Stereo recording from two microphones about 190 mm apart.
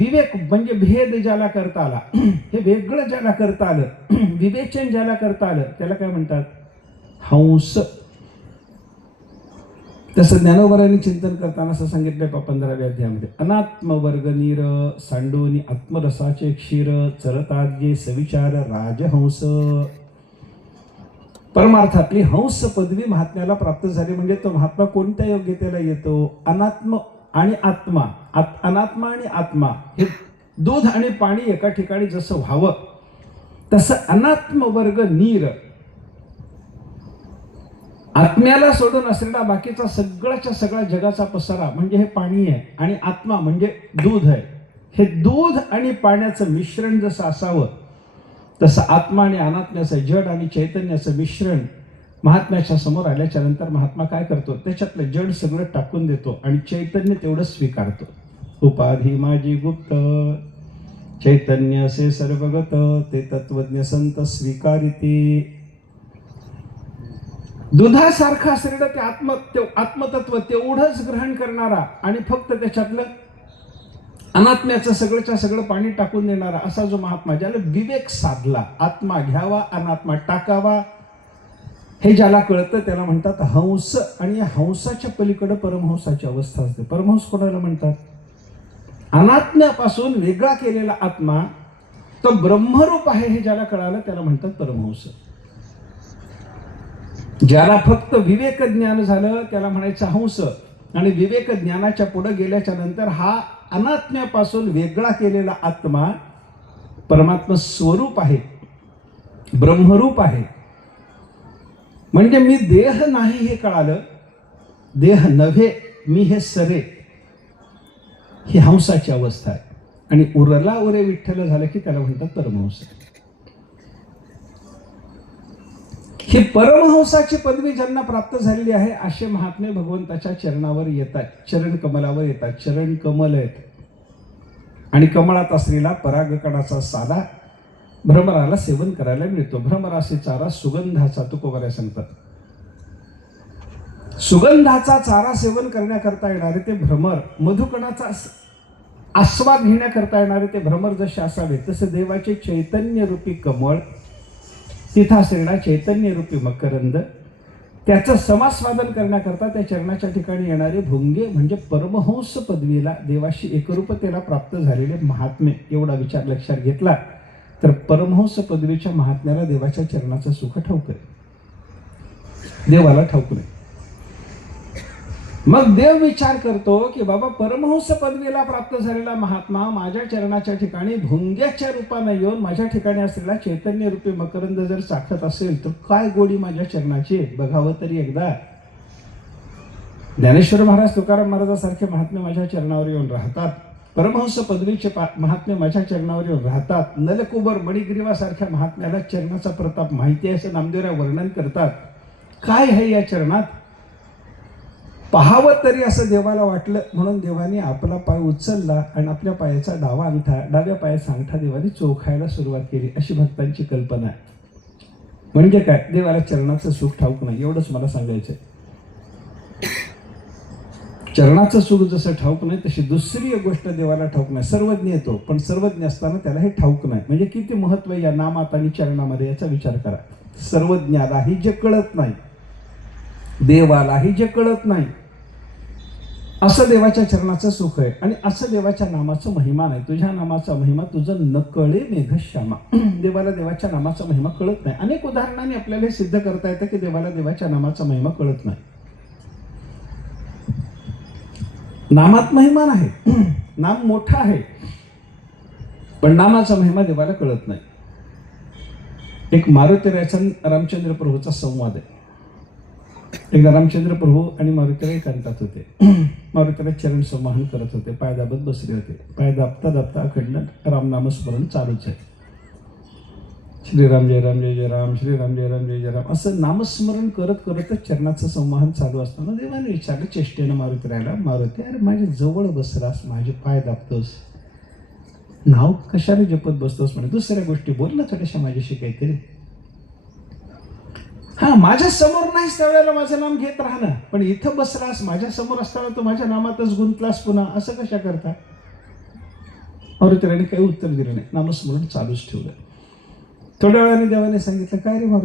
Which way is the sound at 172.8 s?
45° left (ahead or behind).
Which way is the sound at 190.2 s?
30° left (ahead or behind).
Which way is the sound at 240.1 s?
45° left (ahead or behind).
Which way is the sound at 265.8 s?
30° left (ahead or behind).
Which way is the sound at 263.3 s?
30° left (ahead or behind).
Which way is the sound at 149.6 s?
30° left (ahead or behind).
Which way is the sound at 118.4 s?
30° left (ahead or behind).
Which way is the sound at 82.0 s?
30° left (ahead or behind).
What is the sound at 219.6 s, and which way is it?
Cough, 60° right (ahead or behind).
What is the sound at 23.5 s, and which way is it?
Speech, 30° left (ahead or behind).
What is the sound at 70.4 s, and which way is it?
A man's voice, 30° left (ahead or behind).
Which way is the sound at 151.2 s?
55° left (ahead or behind).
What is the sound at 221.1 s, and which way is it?
A man's voice, 30° left (ahead or behind).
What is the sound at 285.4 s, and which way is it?
A man's voice, 30° left (ahead or behind).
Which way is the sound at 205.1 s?
30° left (ahead or behind).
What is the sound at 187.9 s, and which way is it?
A man's voice, 30° left (ahead or behind).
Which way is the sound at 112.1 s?
30° left (ahead or behind).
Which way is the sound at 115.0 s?
30° left (ahead or behind).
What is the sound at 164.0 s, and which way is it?
A man's voice, 30° left (ahead or behind).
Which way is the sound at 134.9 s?
30° left (ahead or behind).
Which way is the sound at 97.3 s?
30° left (ahead or behind).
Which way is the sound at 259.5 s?
35° left (ahead or behind).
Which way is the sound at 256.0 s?
30° left (ahead or behind).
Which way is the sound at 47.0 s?
30° left (ahead or behind).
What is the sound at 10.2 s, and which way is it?
Speech, 30° left (ahead or behind).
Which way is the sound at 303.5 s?
35° left (ahead or behind).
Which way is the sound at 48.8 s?
35° left (ahead or behind).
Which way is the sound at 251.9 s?
30° left (ahead or behind).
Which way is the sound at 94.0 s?
35° left (ahead or behind).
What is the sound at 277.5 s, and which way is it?
Speech, 60° left (ahead or behind).